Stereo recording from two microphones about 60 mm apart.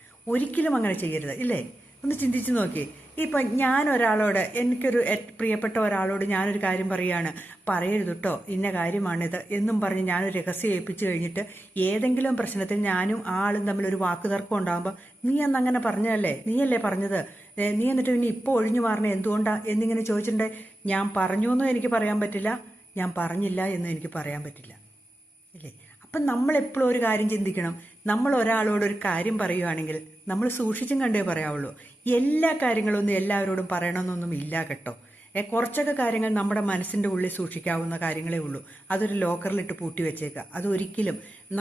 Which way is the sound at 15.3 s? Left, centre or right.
Left.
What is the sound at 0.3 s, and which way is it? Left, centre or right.
A woman's voice, left.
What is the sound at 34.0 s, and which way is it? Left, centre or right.
A woman's voice, left.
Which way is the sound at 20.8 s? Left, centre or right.
Left.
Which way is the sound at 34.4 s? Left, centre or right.
Left.